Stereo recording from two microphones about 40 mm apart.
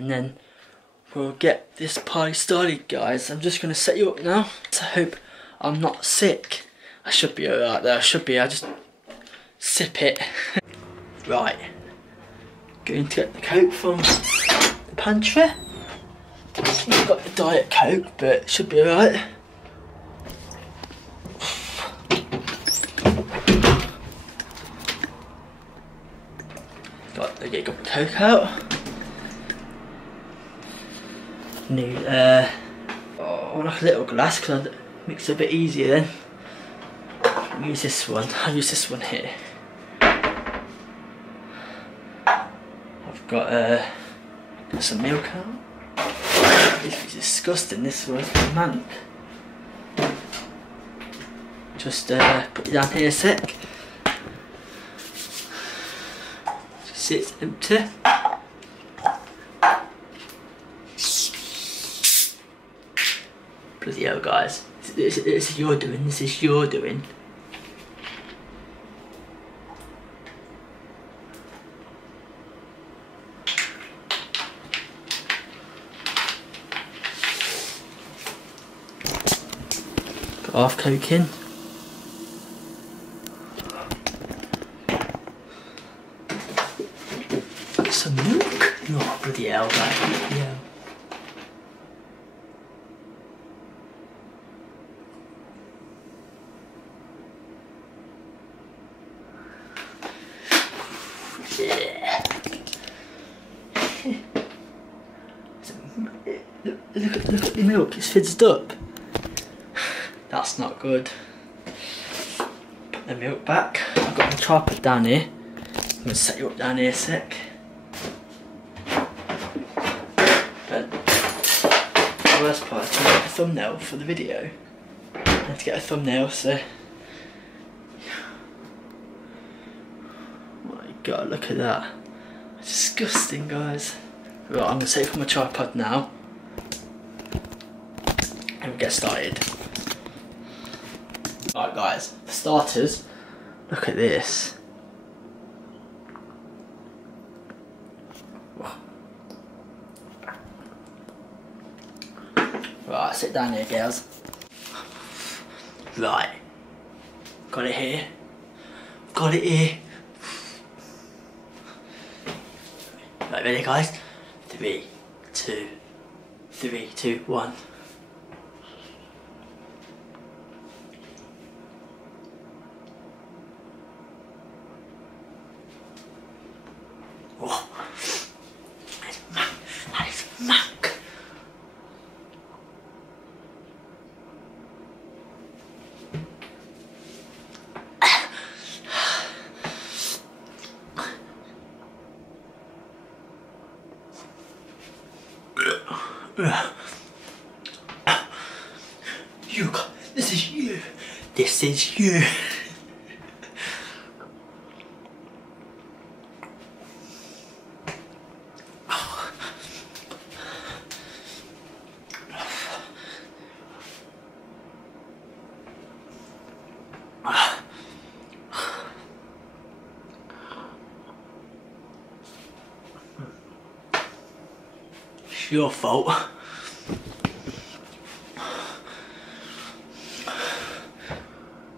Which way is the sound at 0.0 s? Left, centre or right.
Centre.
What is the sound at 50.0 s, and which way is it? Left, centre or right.
Cupboard open or close, centre.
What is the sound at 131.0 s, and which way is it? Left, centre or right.
Speech, left.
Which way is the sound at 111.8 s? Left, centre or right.
Centre.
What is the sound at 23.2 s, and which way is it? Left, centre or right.
Door, centre.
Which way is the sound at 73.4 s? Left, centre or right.
Centre.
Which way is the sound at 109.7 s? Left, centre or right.
Centre.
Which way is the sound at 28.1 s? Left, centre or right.
Left.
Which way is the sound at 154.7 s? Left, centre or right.
Centre.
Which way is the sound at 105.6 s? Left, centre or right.
Centre.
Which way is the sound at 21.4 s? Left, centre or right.
Centre.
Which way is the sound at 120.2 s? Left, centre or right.
Right.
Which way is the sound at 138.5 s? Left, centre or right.
Centre.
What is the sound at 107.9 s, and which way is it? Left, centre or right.
Speech, centre.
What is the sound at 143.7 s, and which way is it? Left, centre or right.
Speech, centre.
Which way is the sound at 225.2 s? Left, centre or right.
Centre.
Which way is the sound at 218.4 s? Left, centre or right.
Centre.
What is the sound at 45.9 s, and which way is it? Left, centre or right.
Vehicle, centre.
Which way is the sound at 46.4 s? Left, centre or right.
Centre.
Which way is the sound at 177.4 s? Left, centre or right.
Centre.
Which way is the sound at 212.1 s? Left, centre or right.
Centre.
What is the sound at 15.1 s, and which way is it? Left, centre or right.
Speech, centre.